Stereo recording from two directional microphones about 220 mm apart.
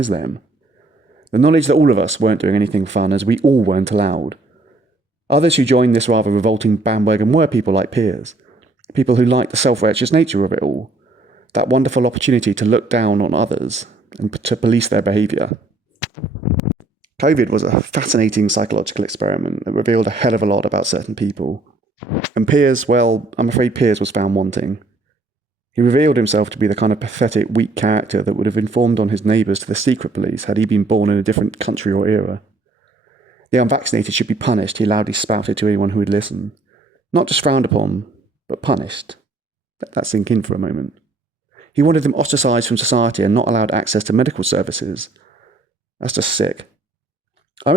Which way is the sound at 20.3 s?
50° right (ahead or behind).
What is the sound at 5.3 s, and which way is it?
Speech, 50° right (ahead or behind).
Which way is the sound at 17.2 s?
50° right (ahead or behind).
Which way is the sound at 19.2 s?
30° right (ahead or behind).